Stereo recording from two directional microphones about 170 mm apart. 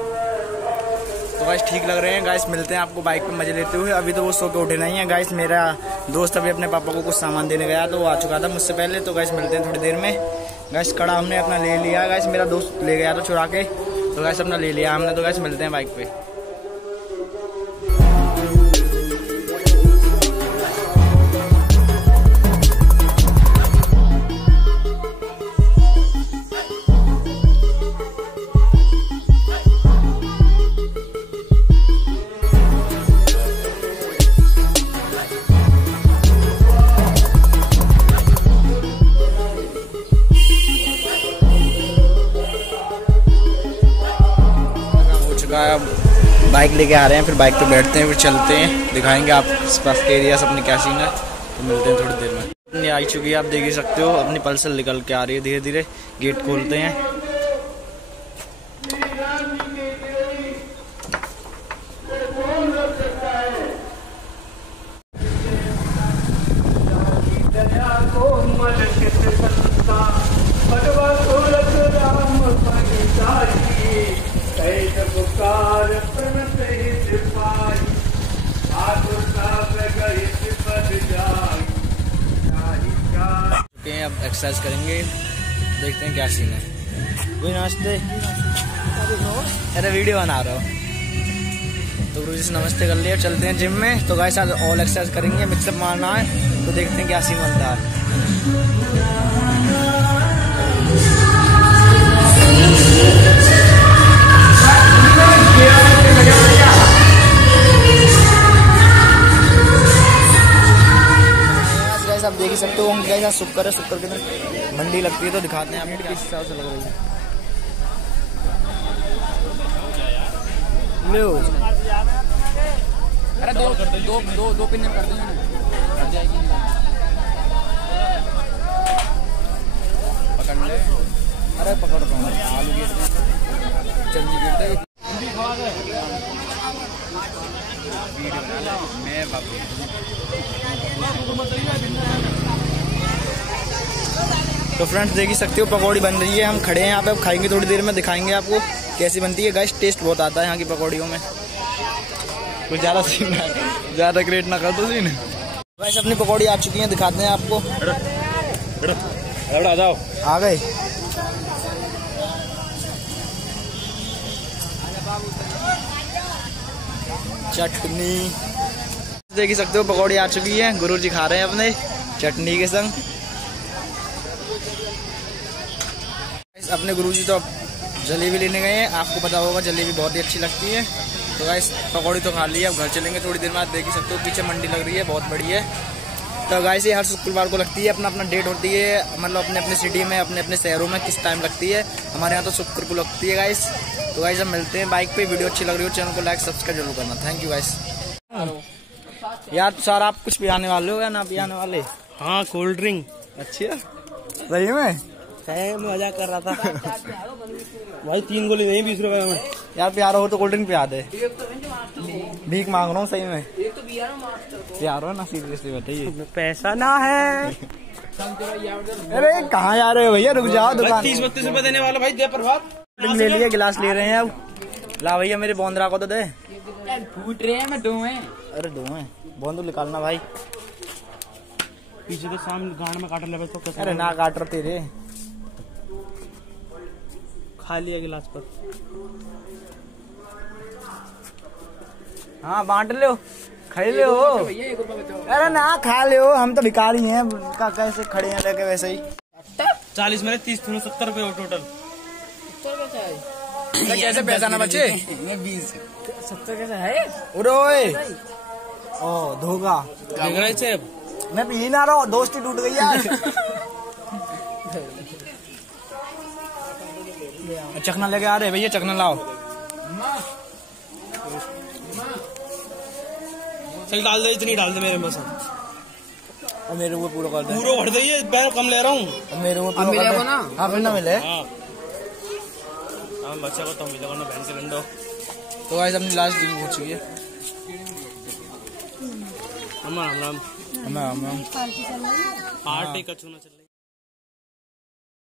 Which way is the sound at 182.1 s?
5° right (ahead or behind).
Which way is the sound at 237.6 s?
30° left (ahead or behind).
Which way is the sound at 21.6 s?
Centre (ahead or behind).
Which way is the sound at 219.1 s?
20° left (ahead or behind).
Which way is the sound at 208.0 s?
40° right (ahead or behind).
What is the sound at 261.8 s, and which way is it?
Speech, 10° right (ahead or behind).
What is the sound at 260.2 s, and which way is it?
A man's voice, 25° left (ahead or behind).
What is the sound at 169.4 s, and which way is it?
Speech, 5° left (ahead or behind).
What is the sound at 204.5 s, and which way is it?
Speech, 15° right (ahead or behind).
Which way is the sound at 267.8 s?
10° left (ahead or behind).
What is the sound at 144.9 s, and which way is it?
Speech, centre (ahead or behind).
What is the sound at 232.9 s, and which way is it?
Speech, 50° left (ahead or behind).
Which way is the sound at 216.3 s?
5° left (ahead or behind).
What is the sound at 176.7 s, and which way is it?
Speech, 5° right (ahead or behind).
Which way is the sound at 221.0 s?
70° left (ahead or behind).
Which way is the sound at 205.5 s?
60° right (ahead or behind).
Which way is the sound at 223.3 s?
15° left (ahead or behind).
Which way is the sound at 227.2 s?
35° left (ahead or behind).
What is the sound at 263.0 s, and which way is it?
Speech, 35° left (ahead or behind).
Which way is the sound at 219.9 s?
35° left (ahead or behind).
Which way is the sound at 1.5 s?
5° left (ahead or behind).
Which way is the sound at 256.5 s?
10° right (ahead or behind).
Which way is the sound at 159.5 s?
20° right (ahead or behind).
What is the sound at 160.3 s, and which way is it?
Speech, centre (ahead or behind).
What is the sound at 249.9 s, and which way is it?
A man's voice, 20° left (ahead or behind).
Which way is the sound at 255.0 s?
35° left (ahead or behind).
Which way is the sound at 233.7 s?
10° left (ahead or behind).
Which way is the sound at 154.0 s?
Centre (ahead or behind).